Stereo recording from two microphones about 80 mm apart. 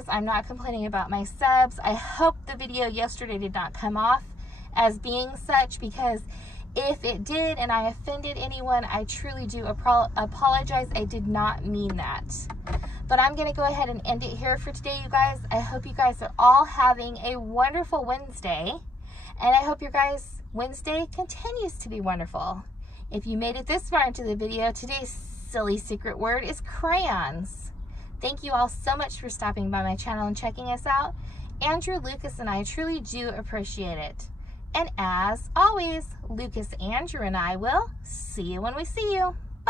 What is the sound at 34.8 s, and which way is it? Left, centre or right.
A woman's voice, right.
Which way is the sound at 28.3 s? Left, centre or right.
Right.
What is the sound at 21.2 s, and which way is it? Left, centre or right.
A woman's voice, right.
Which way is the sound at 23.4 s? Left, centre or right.
Right.